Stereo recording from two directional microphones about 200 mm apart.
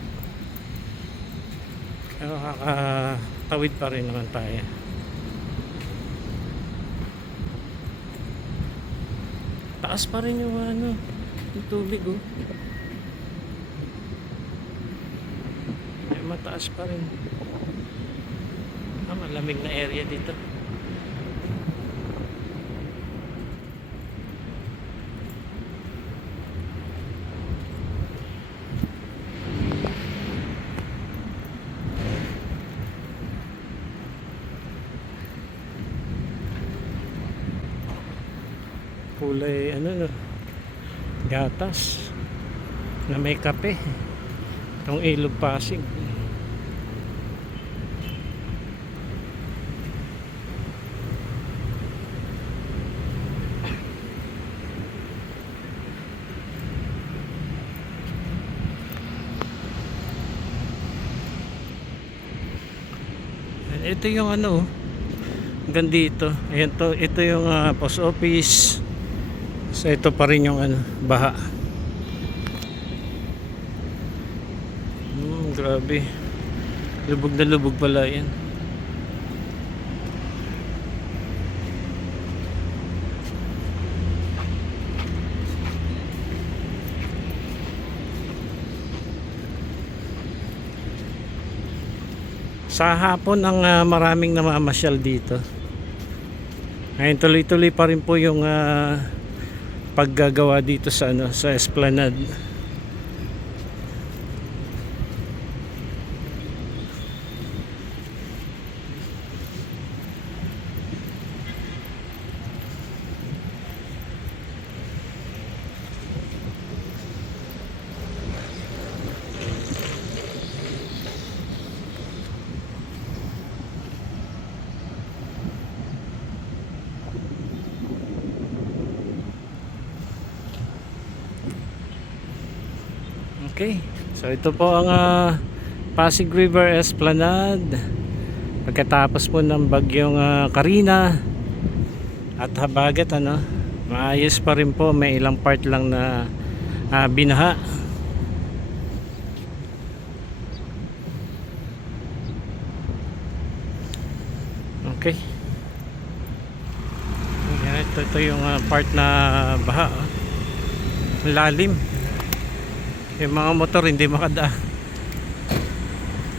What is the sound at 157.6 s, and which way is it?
Speech, 5° right (ahead or behind).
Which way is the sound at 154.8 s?
20° right (ahead or behind).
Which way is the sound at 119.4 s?
40° right (ahead or behind).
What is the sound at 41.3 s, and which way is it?
A man's voice, 5° right (ahead or behind).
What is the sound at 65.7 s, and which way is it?
A man's voice, 5° right (ahead or behind).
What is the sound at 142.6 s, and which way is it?
A man's voice, 5° right (ahead or behind).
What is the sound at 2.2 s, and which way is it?
A man's voice, 5° right (ahead or behind).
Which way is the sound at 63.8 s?
Centre (ahead or behind).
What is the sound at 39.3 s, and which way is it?
A man's voice, 15° right (ahead or behind).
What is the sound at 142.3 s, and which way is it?
Speech, 5° right (ahead or behind).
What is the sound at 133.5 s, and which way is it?
Speech, 10° right (ahead or behind).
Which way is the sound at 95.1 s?
15° right (ahead or behind).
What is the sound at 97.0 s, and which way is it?
Speech, 10° right (ahead or behind).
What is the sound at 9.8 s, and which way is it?
Speech, 20° right (ahead or behind).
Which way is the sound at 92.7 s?
10° right (ahead or behind).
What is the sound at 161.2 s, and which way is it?
Speech, 10° right (ahead or behind).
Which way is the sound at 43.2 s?
10° right (ahead or behind).